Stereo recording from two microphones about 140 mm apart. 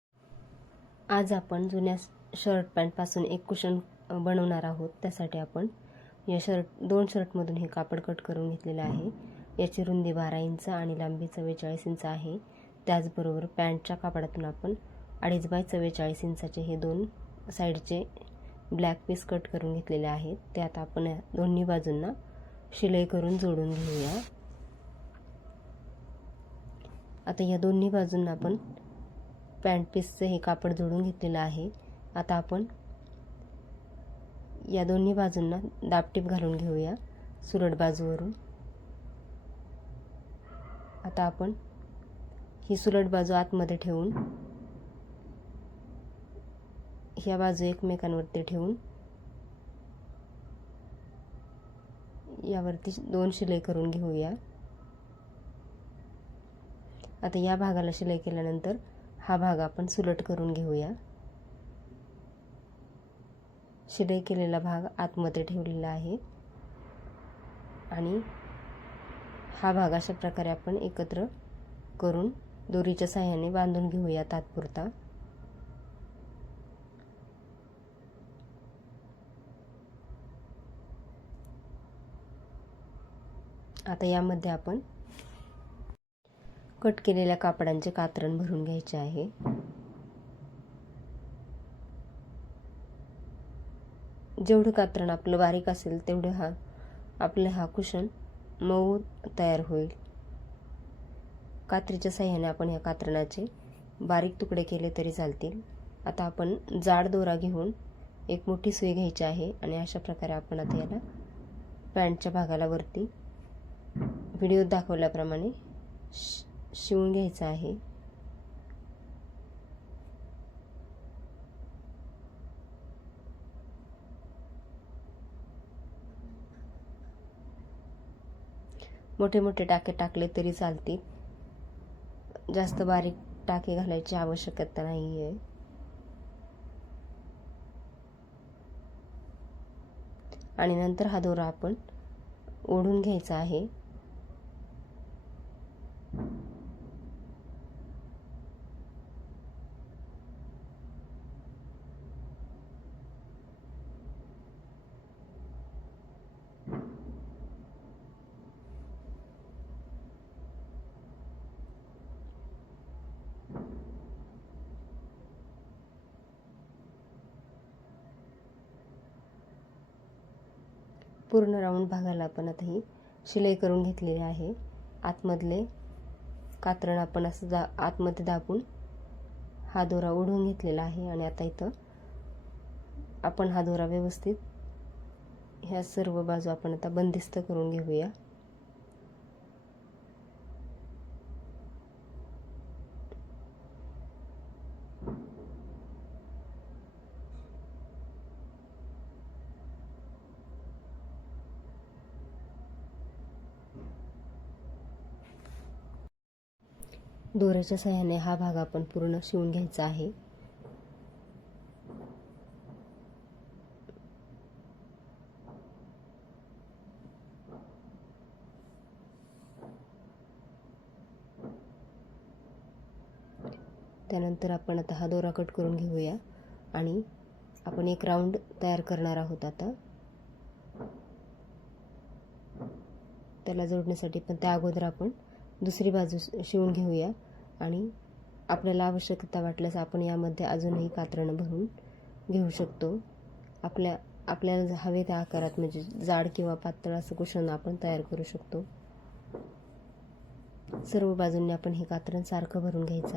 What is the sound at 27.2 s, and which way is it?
A woman's voice, 15° left (ahead or behind).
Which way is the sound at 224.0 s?
25° left (ahead or behind).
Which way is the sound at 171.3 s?
25° left (ahead or behind).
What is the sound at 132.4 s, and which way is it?
A woman's voice, 25° left (ahead or behind).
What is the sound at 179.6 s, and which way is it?
A woman's voice, 20° left (ahead or behind).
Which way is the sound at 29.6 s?
15° left (ahead or behind).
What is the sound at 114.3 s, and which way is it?
A woman's voice, 20° left (ahead or behind).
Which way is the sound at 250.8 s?
25° left (ahead or behind).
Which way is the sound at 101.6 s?
20° left (ahead or behind).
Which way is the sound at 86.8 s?
20° left (ahead or behind).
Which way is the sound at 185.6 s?
20° left (ahead or behind).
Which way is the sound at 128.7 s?
20° left (ahead or behind).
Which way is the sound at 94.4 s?
20° left (ahead or behind).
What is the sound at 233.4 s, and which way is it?
A woman's voice, 25° left (ahead or behind).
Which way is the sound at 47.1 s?
20° left (ahead or behind).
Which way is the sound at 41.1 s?
15° left (ahead or behind).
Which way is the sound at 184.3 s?
25° left (ahead or behind).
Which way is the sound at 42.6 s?
15° left (ahead or behind).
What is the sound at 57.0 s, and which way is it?
A woman's voice, 20° left (ahead or behind).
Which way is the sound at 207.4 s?
25° left (ahead or behind).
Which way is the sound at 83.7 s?
20° left (ahead or behind).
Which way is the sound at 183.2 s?
20° left (ahead or behind).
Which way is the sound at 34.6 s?
15° left (ahead or behind).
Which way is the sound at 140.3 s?
20° left (ahead or behind).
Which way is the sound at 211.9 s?
20° right (ahead or behind).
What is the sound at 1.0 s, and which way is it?
A woman's voice, 15° left (ahead or behind).